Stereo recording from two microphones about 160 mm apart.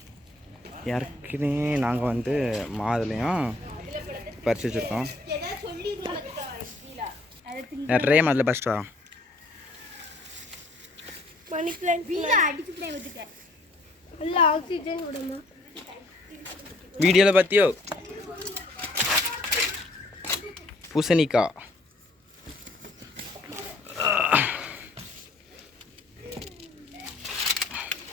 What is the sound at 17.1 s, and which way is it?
Speech, 5° right (ahead or behind).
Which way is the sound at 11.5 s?
55° right (ahead or behind).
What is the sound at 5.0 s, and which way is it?
Children playing, 85° right.